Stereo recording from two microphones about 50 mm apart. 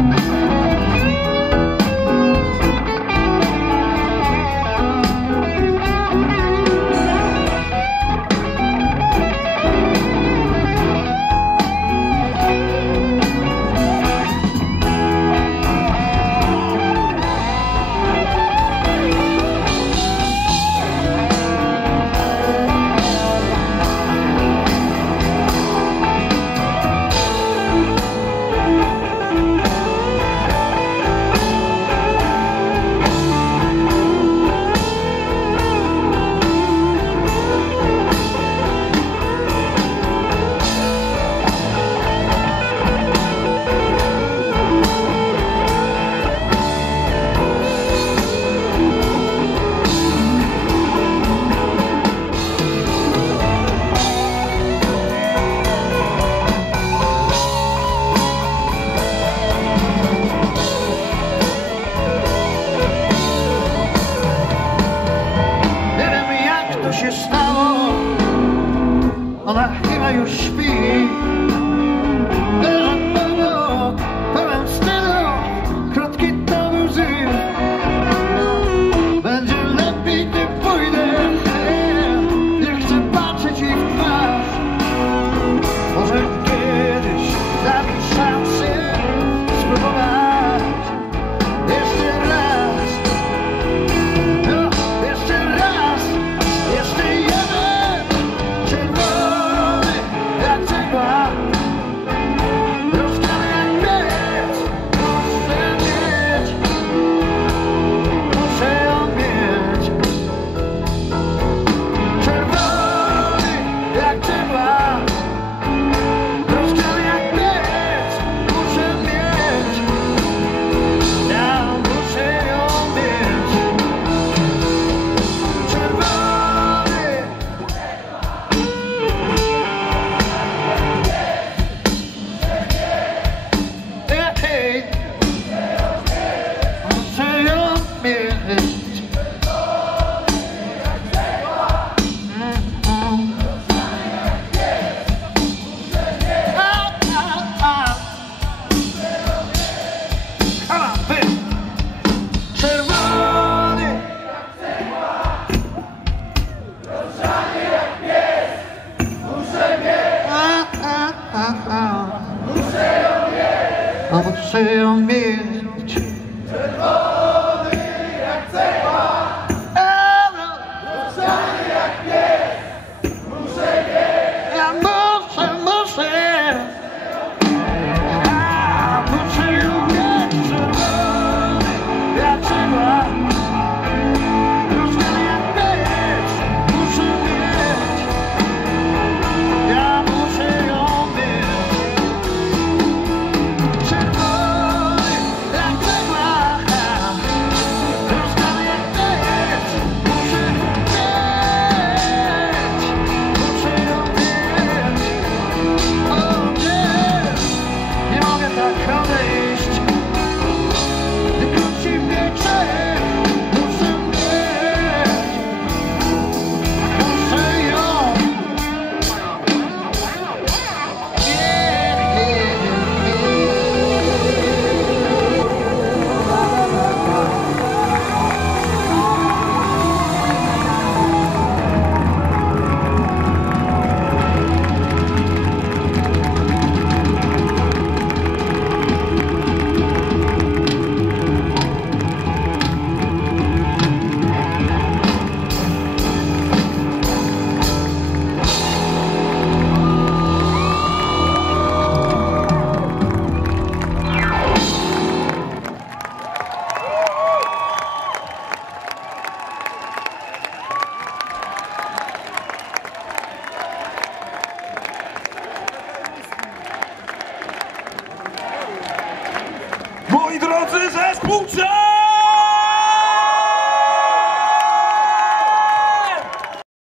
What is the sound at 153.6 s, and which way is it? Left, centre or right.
Music, right.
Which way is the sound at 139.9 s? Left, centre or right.
Right.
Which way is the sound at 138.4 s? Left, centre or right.
Right.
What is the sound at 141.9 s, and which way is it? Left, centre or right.
Music, right.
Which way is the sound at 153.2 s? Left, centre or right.
Right.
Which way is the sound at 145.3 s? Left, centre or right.
Right.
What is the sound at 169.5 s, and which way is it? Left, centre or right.
Music, right.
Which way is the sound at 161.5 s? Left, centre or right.
Right.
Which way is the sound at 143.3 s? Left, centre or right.
Right.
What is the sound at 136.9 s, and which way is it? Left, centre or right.
Music, right.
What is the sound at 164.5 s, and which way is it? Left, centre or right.
Music, right.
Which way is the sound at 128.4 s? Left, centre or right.
Right.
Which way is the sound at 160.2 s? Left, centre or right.
Right.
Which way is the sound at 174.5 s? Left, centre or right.
Right.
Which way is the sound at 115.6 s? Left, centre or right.
Centre.